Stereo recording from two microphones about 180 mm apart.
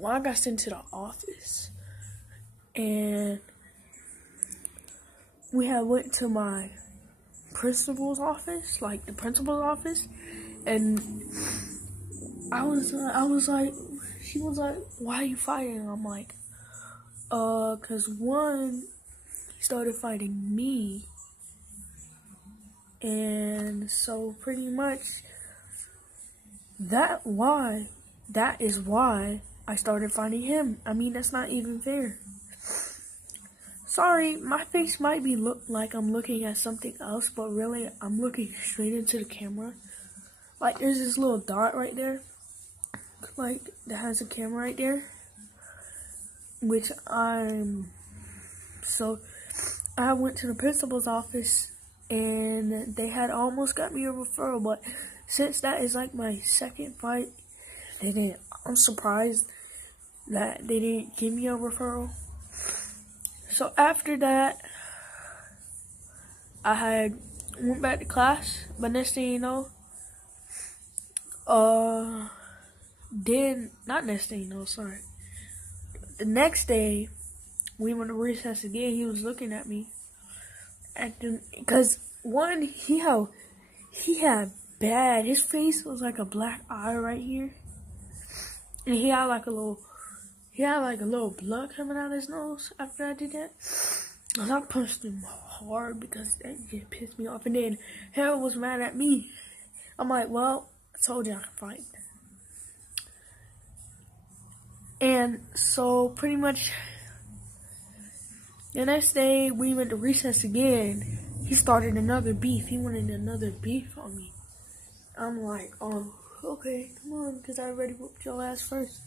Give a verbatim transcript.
Well, I got sent to the office, and we had went to my principal's office, like the principal's office, and I was, uh, I was like, she was like, why are you fighting? I'm like, uh, cause one, he started fighting me, and so pretty much, that why, that is why I started fighting him. I mean, that's not even fair. Sorry, my face might be look like I'm looking at something else, but really, I'm looking straight into the camera. Like, there's this little dot right there, like, that has a camera right there, which I'm, so, I went to the principal's office, and they had almost got me a referral, but since that is, like, my second fight, they didn't, I'm surprised that they didn't give me a referral. So after that, I had went back to class, but next thing you know, uh, then, not next thing you know, sorry. The next day, we went to recess again, he was looking at me, acting, because one, he had, he had bad, his face was like a black eye right here, and he had like a little, he had like a little blood coming out of his nose after I did that. And I punched him hard because that just pissed me off. And then Harold was mad at me. I'm like, well, I told you I could fight. And so pretty much the next day we went to recess again. He started another beef. He wanted another beef on me. I'm like, oh, okay, come on, because I already whooped your ass first.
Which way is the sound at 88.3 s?
15° right (ahead or behind).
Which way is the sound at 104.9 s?
10° right (ahead or behind).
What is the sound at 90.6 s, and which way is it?
A woman's voice, 5° right (ahead or behind).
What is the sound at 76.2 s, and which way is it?
A woman's voice, 10° right (ahead or behind).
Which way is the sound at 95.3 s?
5° right (ahead or behind).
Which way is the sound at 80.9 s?
10° right (ahead or behind).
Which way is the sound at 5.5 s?
15° right (ahead or behind).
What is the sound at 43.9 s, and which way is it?
Speech, 15° right (ahead or behind).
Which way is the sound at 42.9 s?
15° right (ahead or behind).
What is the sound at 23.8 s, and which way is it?
Speech, 15° right (ahead or behind).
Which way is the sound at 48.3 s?
15° right (ahead or behind).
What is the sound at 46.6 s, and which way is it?
Speech, 15° right (ahead or behind).